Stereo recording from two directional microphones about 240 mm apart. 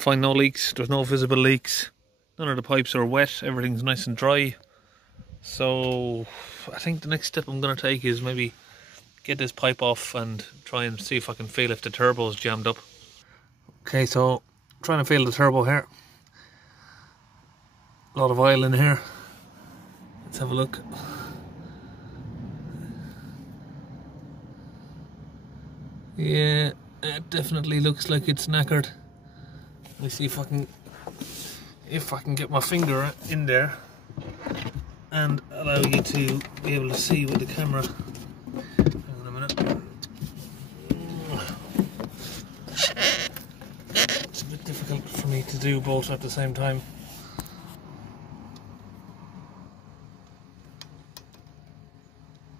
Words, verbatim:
find no leaks. There's no visible leaks. None of the pipes are wet. Everything's nice and dry. So I think the next step I'm going to take is maybe get this pipe off and try and see if I can feel if the turbo is jammed up. Okay, so trying to feel the turbo here. A lot of oil in here. Let's have a look. Yeah, it definitely looks like it's knackered. Let me see if I can if I can get my finger in there and allow you to be able to see with the camera. Hang on a minute. It's a bit difficult for me to do both at the same time.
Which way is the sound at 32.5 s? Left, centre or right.
Centre.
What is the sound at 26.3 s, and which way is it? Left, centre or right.
Speech, right.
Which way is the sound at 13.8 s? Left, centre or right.
Centre.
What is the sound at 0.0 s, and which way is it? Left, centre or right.
Speech, centre.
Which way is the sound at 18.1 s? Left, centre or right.
Centre.